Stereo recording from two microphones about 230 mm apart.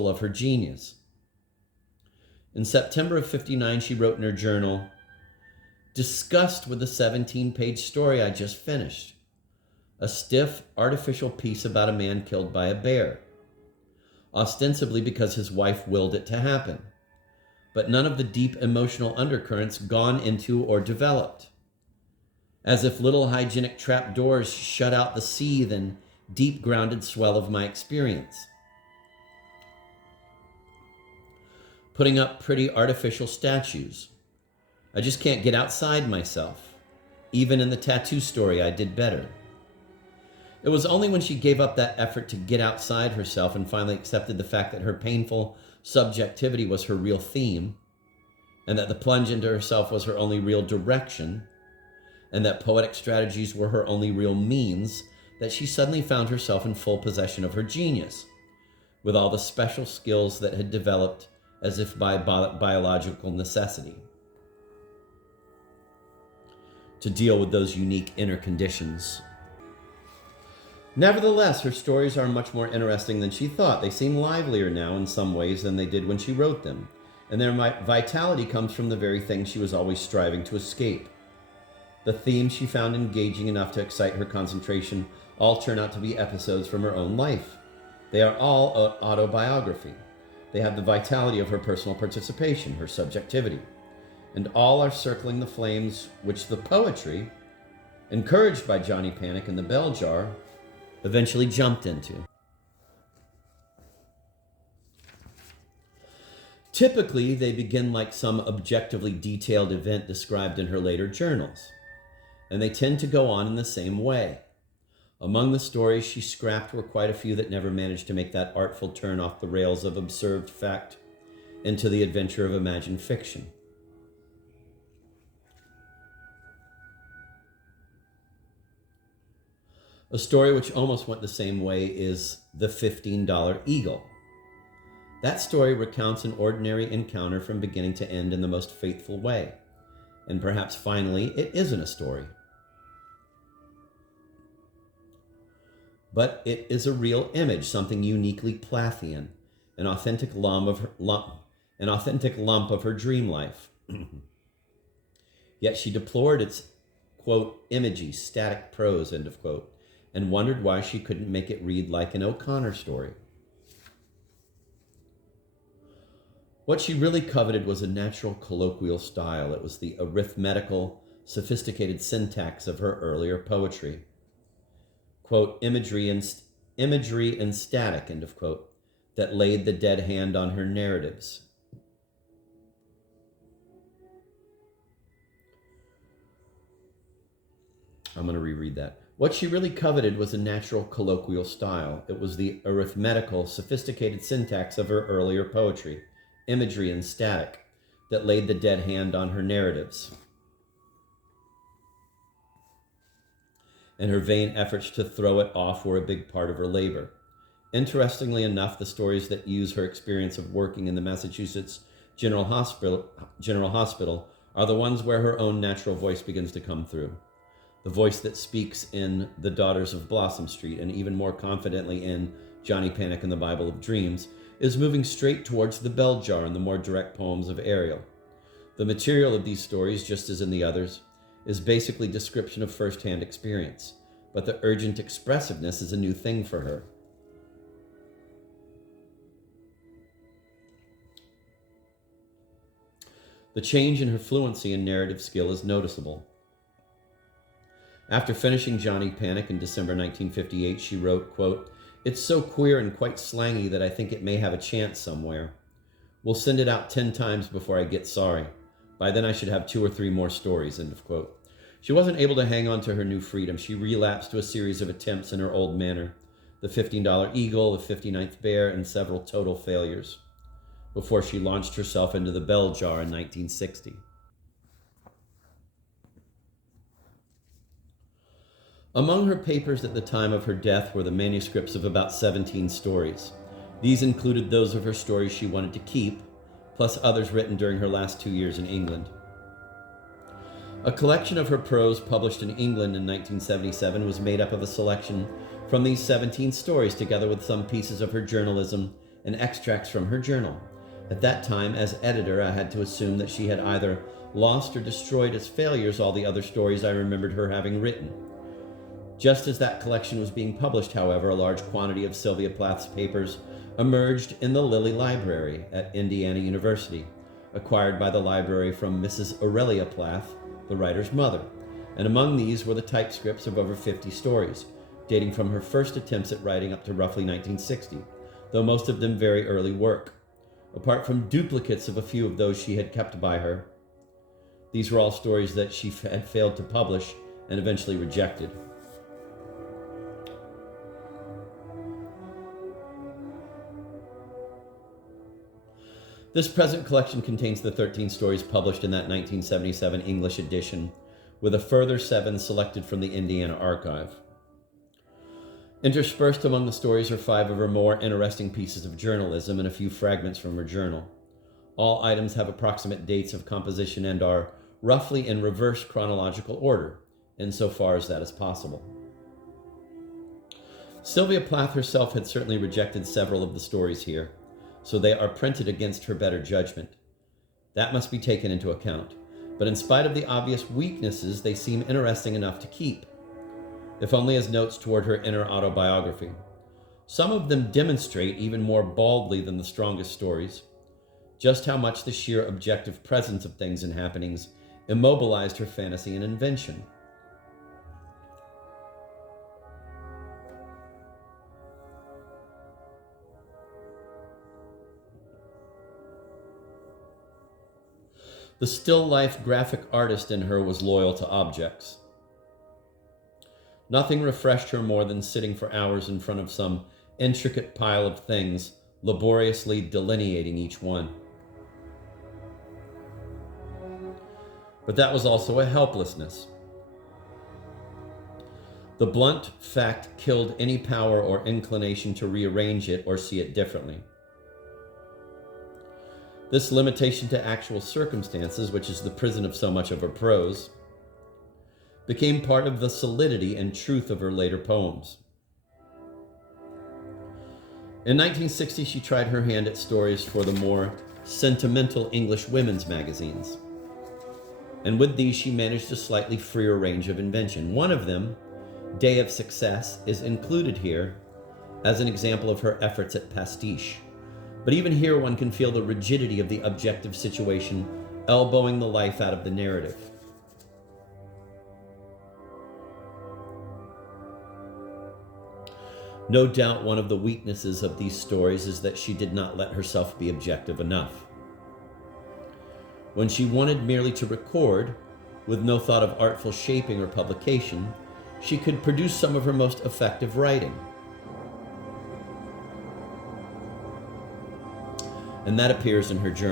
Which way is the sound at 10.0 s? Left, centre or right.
Left.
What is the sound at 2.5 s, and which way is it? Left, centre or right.
Speech, left.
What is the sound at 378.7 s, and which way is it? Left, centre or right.
Speech, left.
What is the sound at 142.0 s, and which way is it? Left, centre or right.
Speech, left.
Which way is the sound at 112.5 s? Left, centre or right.
Left.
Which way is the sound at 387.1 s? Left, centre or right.
Left.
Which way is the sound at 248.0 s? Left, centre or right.
Left.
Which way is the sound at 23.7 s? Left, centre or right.
Left.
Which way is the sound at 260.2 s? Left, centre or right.
Left.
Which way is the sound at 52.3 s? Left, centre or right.
Left.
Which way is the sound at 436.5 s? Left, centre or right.
Left.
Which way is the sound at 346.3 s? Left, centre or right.
Left.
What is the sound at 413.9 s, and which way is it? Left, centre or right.
Speech, left.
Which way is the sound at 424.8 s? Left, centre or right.
Left.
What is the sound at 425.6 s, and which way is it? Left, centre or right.
Speech, left.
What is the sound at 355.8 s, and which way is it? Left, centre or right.
Speech, left.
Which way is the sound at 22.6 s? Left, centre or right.
Left.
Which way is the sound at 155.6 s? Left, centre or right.
Left.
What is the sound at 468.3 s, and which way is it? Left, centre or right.
Speech, left.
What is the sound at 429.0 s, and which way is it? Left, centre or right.
Speech, left.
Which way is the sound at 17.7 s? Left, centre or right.
Left.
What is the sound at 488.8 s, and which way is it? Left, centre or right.
Speech, left.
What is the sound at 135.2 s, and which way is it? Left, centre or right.
Speech, left.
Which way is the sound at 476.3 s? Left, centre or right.
Left.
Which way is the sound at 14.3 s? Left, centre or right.
Left.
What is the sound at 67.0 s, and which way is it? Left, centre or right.
Speech, left.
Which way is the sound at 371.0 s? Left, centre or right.
Left.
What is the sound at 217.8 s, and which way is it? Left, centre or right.
Speech, left.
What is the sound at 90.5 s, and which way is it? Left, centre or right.
Speech, left.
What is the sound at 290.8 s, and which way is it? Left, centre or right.
Speech, left.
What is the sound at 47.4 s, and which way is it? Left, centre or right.
Speech, left.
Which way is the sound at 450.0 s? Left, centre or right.
Left.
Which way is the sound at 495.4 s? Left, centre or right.
Left.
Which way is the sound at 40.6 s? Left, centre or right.
Left.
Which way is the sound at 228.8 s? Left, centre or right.
Left.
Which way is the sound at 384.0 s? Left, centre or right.
Left.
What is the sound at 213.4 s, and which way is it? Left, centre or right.
Speech, left.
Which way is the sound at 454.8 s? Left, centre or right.
Left.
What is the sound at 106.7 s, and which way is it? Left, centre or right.
Speech, left.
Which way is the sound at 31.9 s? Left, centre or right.
Left.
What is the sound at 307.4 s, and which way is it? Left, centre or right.
Speech, left.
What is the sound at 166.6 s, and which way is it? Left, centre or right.
Speech, left.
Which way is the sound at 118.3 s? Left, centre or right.
Left.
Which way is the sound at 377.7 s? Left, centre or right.
Left.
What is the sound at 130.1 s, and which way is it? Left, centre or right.
Speech, left.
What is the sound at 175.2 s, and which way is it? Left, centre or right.
Speech, left.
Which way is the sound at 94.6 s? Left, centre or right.
Left.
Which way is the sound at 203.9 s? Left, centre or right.
Left.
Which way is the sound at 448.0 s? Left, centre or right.
Left.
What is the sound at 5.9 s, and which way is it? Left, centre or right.
Speech, left.